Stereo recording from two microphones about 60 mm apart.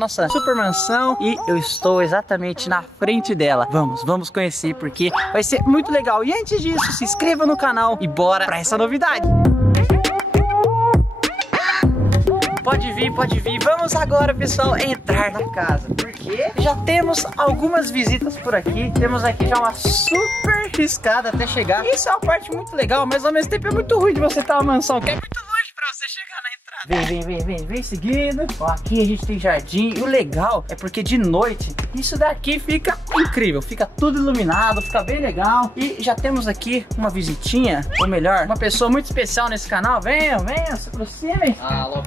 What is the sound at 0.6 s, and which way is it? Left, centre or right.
Speech, centre.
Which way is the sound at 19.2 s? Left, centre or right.
Centre.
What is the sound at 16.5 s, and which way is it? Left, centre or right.
Speech, centre.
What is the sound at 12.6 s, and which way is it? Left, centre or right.
Speech, left.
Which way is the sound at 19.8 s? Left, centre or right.
Centre.